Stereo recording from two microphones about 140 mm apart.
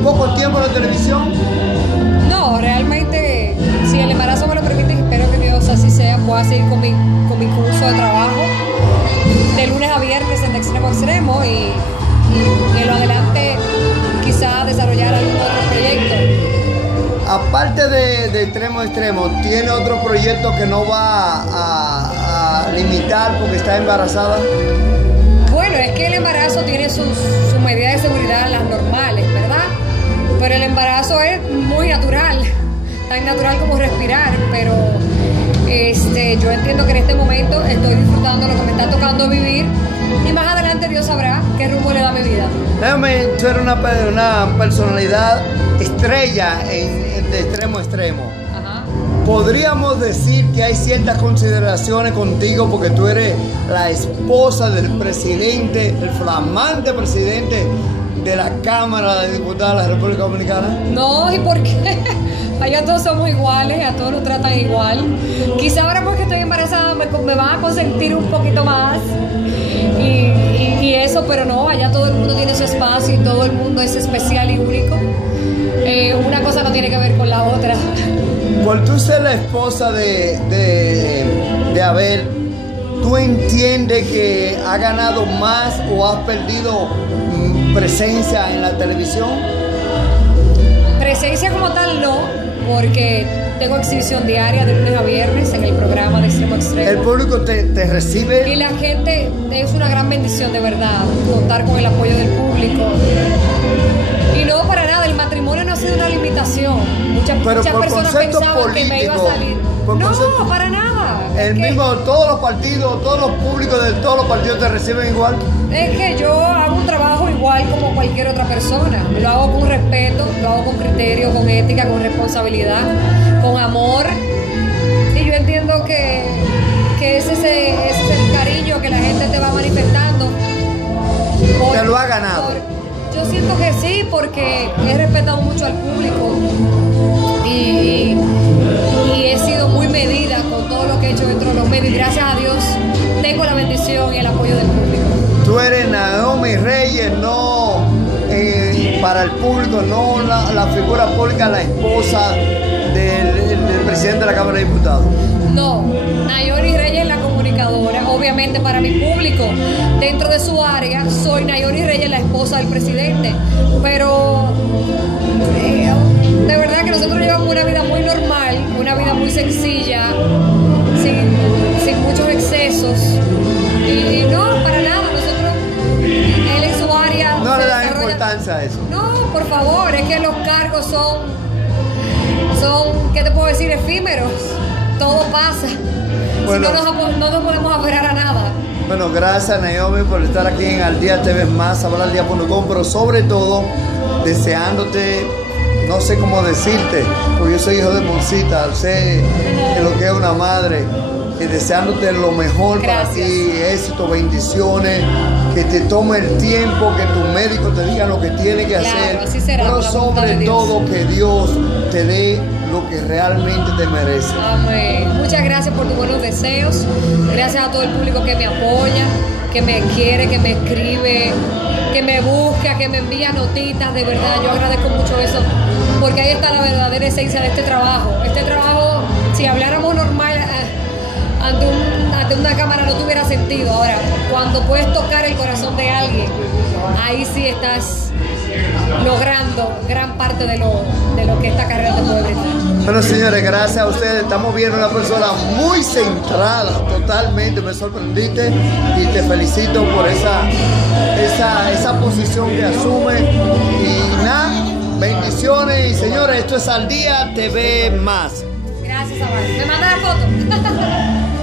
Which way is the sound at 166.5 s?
85° right.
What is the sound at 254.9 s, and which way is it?
Speech, 30° right (ahead or behind).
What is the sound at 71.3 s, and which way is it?
Speech, 50° right (ahead or behind).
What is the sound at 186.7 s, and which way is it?
A man's voice, 90° right.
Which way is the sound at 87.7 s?
35° right (ahead or behind).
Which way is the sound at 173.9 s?
90° right.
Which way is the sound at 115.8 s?
65° right (ahead or behind).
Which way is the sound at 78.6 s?
35° right (ahead or behind).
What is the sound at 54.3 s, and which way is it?
A woman's voice, 45° right (ahead or behind).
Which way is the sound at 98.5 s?
55° right (ahead or behind).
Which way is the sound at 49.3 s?
40° right (ahead or behind).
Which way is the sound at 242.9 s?
20° right (ahead or behind).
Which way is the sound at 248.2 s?
30° right (ahead or behind).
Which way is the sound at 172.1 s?
90° right.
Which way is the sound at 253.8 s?
30° right (ahead or behind).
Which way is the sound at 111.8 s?
25° right (ahead or behind).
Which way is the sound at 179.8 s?
90° right.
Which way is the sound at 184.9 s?
90° right.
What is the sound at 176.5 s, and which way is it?
Music, 90° right.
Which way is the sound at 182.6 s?
90° right.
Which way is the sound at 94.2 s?
55° right (ahead or behind).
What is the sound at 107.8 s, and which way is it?
Speech, 55° right (ahead or behind).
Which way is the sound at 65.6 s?
55° right (ahead or behind).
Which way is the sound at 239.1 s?
65° right (ahead or behind).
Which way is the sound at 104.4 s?
60° right (ahead or behind).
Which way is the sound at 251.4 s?
20° right (ahead or behind).